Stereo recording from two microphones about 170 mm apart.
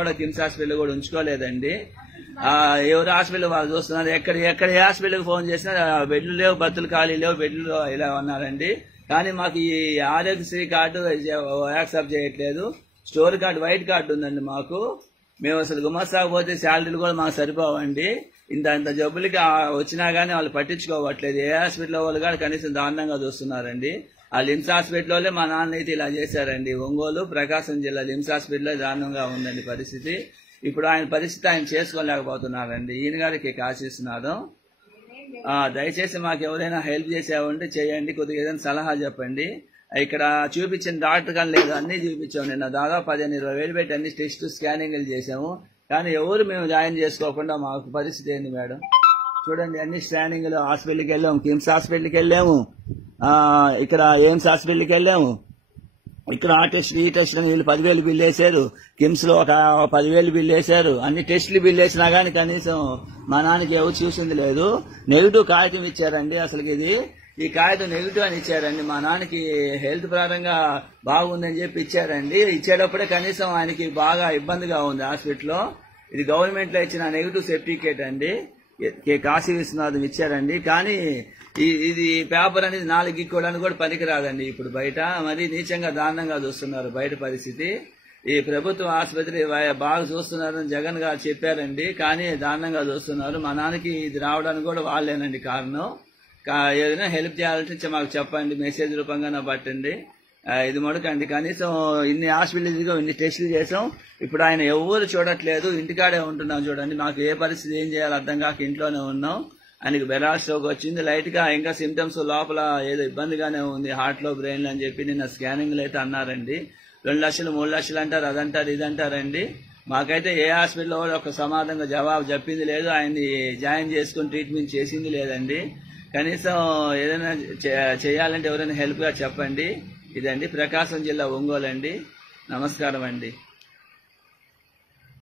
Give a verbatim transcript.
కూడా కిమ్స్ హాస్పిటల్ కూడా ఉంచుకోలేదండి. ఎవరు హాస్పిటల్ వాళ్ళు చూస్తున్నారు, ఎక్కడ ఎక్కడ ఏ హాస్పిటల్కి ఫోన్ చేసినా బెడ్లు లేవు, బత్తులు ఖాళీ లేవు, బెడ్లు ఇలా ఉన్నారండి. కానీ మాకు ఈ ఆరోగ్యశ్రీ కార్డు యాక్సెప్ట్ చేయట్లేదు. స్టోర్ కార్డు వైట్ కార్డు ఉందండి మాకు. మేము అసలు గుమస్తాకపోతే శాలరీలు కూడా మాకు సరిపోవండి. ఇంత ఇంత జబ్బులకి వచ్చినా గానీ వాళ్ళు పట్టించుకోవట్లేదు. ఏ హాస్పిటల్ వాళ్ళు కూడా కనీసం దారుణంగా చూస్తున్నారండి. ఆ లిమ్స్ హాస్పిటల్లో మా నాన్న అయితే ఇలా చేశారండి. ఒంగోలు ప్రకాశం జిల్లా లిమ్స్ హాస్పిటల్లో దారుణంగా ఉందండి పరిస్థితి. ఇప్పుడు ఆయన పరిస్థితి ఆయన చేసుకోలేకపోతున్నారండి. ఈయన గారికి ఆశిస్తున్నాను. దయచేసి మాకు ఎవరైనా హెల్ప్ చేసేవంటే చేయండి, కొద్దిగా ఏదైనా సలహా చెప్పండి. ఇక్కడ చూపించిన డాక్టర్ కానీ లేదు, అన్ని చూపించాము. నిన్న దాదాపు పదిహేను ఇరవై వేలు పెట్టి అన్ని టెస్ట్ స్కానింగ్లు చేసాము. కానీ ఎవరు మేము జాయిన్ చేసుకోకుండా మాకు పరిస్థితి ఏంది మేడం? చూడండి, అన్ని స్కానింగ్లు హాస్పిటల్కి వెళ్ళాము, కిమ్స్ హాస్పిటల్కి వెళ్ళాము, ఇక్కడ ఎయిమ్స్ హాస్పిటల్కి వెళ్ళాము. ఇక్కడ ఆ టెస్ట్ ఈ టెస్ట్ అని వీళ్ళు పదివేలు బిల్లు వేశారు, కిమ్స్ లో ఒక పదివేలు బిల్లు వేశారు. అన్ని టెస్టులు బిల్లు వేసినా గానీ కనీసం మా నాన్నకి ఎవరు చూసింది లేదు. నెగిటివ్ కాగితం ఇచ్చారండి. అసలు ఇది ఈ కాగితం నెగిటివ్ అని ఇచ్చారండి. మా నాన్నకి హెల్త్ పరంగా బాగుందని చెప్పి ఇచ్చారండి. ఇచ్చేటప్పుడే కనీసం ఆయనకి బాగా ఇబ్బందిగా ఉంది హాస్పిటల్లో. ఇది గవర్నమెంట్ లో ఇచ్చిన నెగిటివ్ సర్టిఫికేట్ అండి. కే కాశీ విశ్వనాథం ఇచ్చారండి. కానీ ఇది పేపర్ అనేది నాలుగు గిక్కోవడానికి కూడా పనికిరాదండి. ఇప్పుడు బయట మరీ నీచంగా దారుణంగా చూస్తున్నారు బయట పరిస్థితి. ఈ ప్రభుత్వ ఆసుపత్రి బాగా చూస్తున్నారని జగన్ గారు చెప్పారండి, కానీ దారుణంగా చూస్తున్నారు. మా నాన్నకి ఇది రావడానికి కూడా వాళ్ళేనండి కారణం. ఏదైనా హెల్ప్ చేయాలంటే మాకు చెప్పండి, మెసేజ్ రూపంగా పట్టండి. ఇది మడుకండి. కనీసం ఇన్ని హాస్పిటల్ ఇన్ని టెస్టులు చేసాం, ఇప్పుడు ఆయన ఎవరు చూడట్లేదు. ఇంటికాడే ఉంటున్నాం. చూడండి, మాకు ఏ పరిస్థితి ఏం చేయాలో అర్థం కాక ఇంట్లోనే ఉన్నాం. ఆయనకి బెరాల్ స్ట్రోక్ వచ్చింది. లైట్ గా ఇంకా సిమ్టమ్స్ లోపల ఏదో ఇబ్బందిగానే ఉంది హార్ట్ లో బ్రెయిన్ అని చెప్పి నిన్న స్కానింగ్లు అయితే అన్నారండి. రెండు లక్షలు మూడు లక్షలు అంటారు, అదంటారు ఇదంటారండి. మాకైతే ఏ హాస్పిటల్లో ఒక సమాధానంగా జవాబు చెప్పింది లేదు. ఆయన్ని జాయిన్ చేసుకుని ట్రీట్మెంట్ చేసింది లేదండి. కనీసం ఏదైనా చేయాలంటే ఎవరైనా హెల్ప్ గా చెప్పండి. ఇదండి ప్రకాశం జిల్లా ఒంగోలు అండి. నమస్కారం అండి.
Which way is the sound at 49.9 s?
30° right (ahead or behind).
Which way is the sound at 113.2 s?
5° right (ahead or behind).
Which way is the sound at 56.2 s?
30° right (ahead or behind).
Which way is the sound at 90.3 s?
10° right (ahead or behind).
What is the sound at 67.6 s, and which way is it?
A man's voice, 10° right (ahead or behind).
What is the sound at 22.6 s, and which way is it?
A man's voice, 10° right (ahead or behind).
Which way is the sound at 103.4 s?
10° right (ahead or behind).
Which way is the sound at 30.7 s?
15° right (ahead or behind).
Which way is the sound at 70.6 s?
15° right (ahead or behind).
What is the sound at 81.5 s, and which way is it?
A man's voice, 10° left (ahead or behind).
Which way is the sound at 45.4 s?
10° right (ahead or behind).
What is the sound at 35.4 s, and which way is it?
A man's voice, 5° right (ahead or behind).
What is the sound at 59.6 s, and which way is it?
A man's voice, 25° right (ahead or behind).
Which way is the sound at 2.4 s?
15° right (ahead or behind).